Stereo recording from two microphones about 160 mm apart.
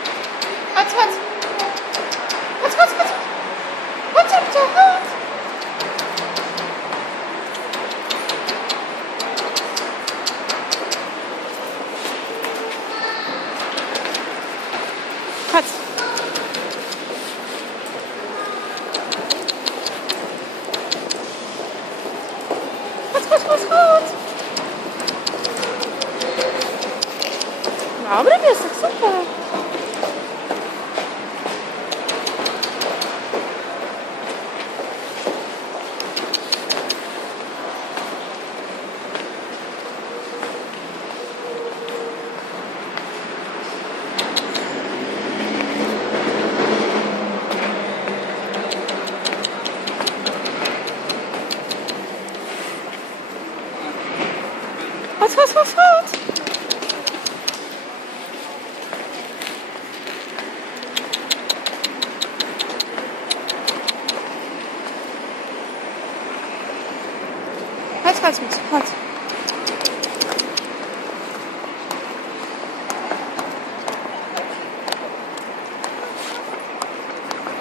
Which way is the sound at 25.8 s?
10° right (ahead or behind).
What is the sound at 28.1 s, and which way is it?
Speech, 5° right (ahead or behind).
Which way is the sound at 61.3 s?
10° right (ahead or behind).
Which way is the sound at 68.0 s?
15° right (ahead or behind).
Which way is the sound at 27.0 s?
5° right (ahead or behind).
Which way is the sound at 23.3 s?
5° right (ahead or behind).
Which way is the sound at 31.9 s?
15° right (ahead or behind).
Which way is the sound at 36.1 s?
15° right (ahead or behind).